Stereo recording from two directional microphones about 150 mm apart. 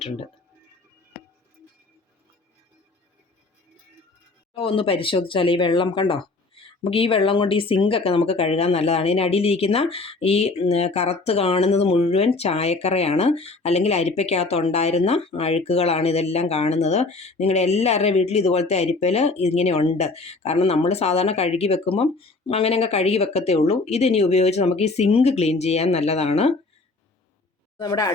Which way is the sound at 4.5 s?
35° left (ahead or behind).